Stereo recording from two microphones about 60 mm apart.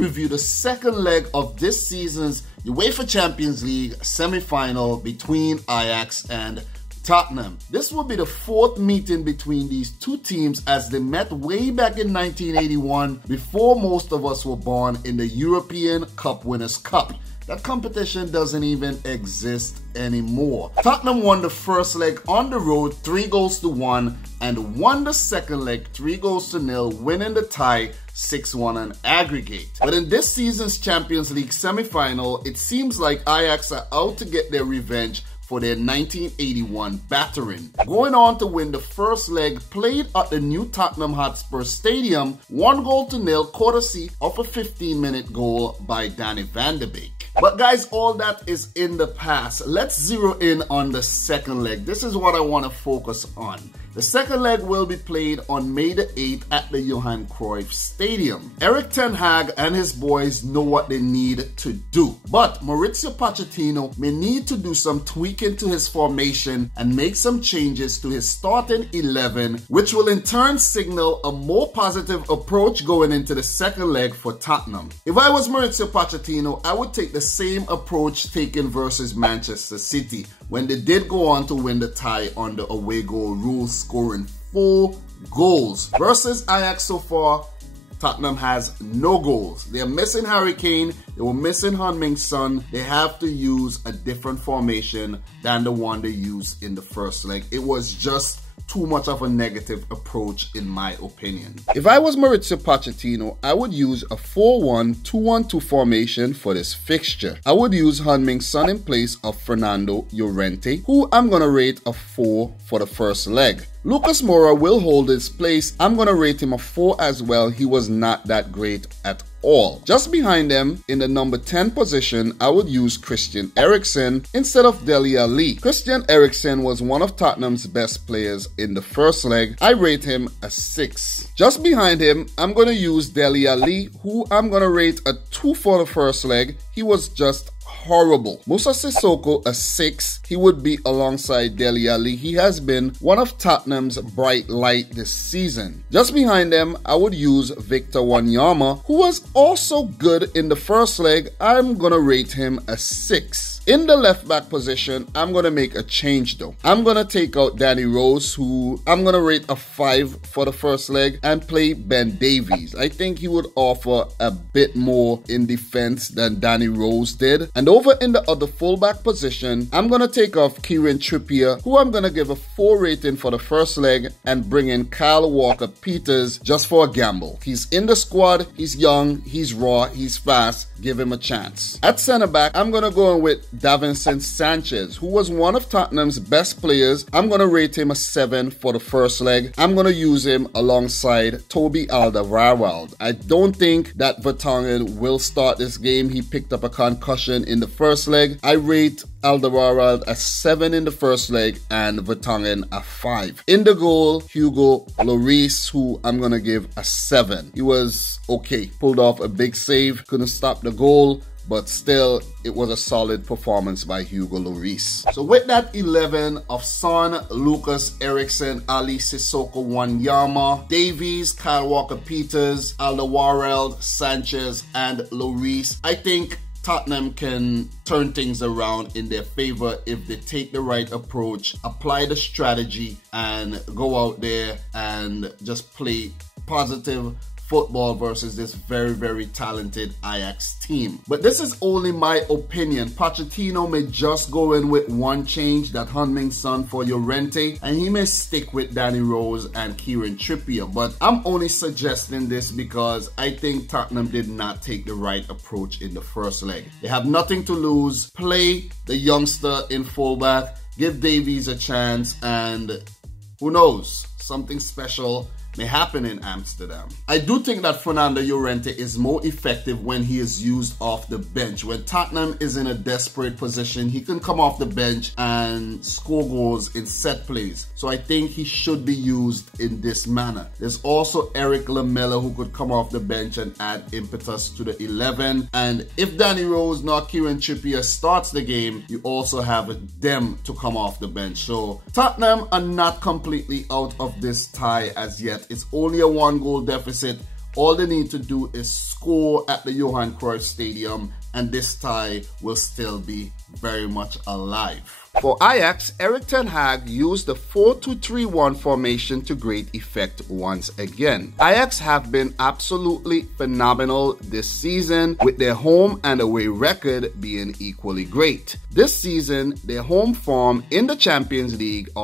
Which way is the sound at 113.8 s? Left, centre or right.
Centre.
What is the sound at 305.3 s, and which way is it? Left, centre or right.
Speech, centre.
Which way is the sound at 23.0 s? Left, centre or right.
Left.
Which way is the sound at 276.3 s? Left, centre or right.
Left.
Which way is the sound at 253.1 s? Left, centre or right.
Left.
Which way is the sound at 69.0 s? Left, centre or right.
Left.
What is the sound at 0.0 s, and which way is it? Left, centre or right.
Speech, centre.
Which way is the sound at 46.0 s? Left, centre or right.
Left.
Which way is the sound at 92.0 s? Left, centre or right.
Left.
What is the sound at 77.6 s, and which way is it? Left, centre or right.
Speech, left.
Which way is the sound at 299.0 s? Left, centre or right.
Left.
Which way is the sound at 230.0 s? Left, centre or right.
Centre.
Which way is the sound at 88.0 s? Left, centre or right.
Left.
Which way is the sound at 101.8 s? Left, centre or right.
Centre.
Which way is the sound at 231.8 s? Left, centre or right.
Left.